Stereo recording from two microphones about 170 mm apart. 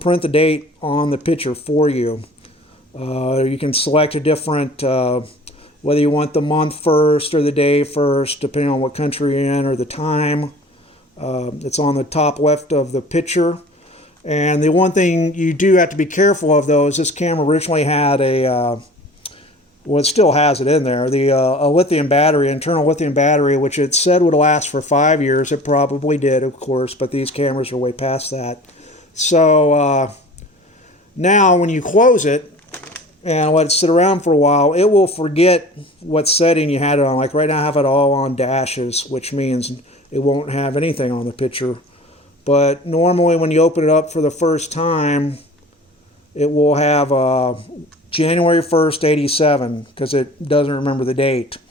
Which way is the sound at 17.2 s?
40° left (ahead or behind).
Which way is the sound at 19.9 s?
40° left (ahead or behind).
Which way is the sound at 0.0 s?
35° left (ahead or behind).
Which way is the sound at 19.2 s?
35° left (ahead or behind).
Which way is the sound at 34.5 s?
40° left (ahead or behind).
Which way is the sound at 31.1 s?
45° left (ahead or behind).